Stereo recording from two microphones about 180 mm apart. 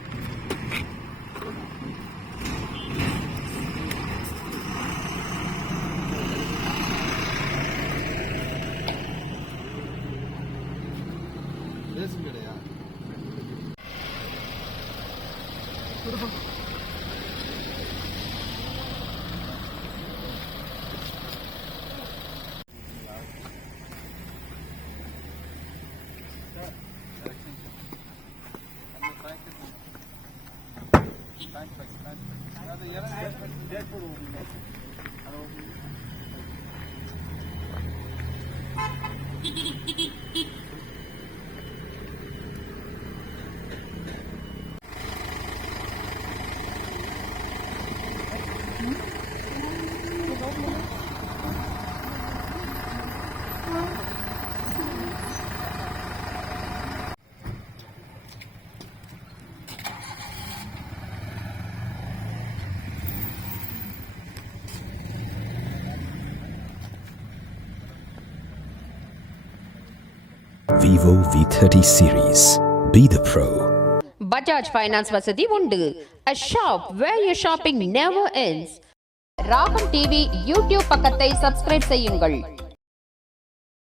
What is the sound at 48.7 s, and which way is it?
Roaring cats, 55° left (ahead or behind).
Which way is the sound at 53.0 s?
10° left (ahead or behind).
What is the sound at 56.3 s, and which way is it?
Music, centre (ahead or behind).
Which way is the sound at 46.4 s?
45° left (ahead or behind).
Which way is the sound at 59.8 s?
30° right (ahead or behind).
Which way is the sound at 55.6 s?
5° left (ahead or behind).